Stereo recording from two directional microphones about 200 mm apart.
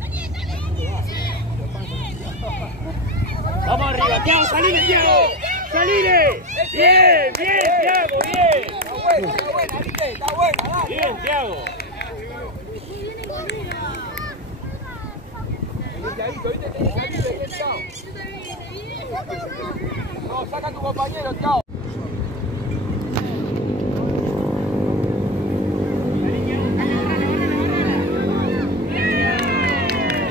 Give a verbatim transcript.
Vamos arriba, Thiago, salile, Thiago. Salile. Bien, bien, Thiago, bien. Está buena, está buena, ¿viste? Está buena, dale. Bien, Thiago. No, saca a tu compañero, Thiago.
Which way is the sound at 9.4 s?
50° right (ahead or behind).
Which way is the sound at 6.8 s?
55° right (ahead or behind).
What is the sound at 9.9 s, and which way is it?
Speech, 30° right (ahead or behind).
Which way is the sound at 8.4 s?
30° right (ahead or behind).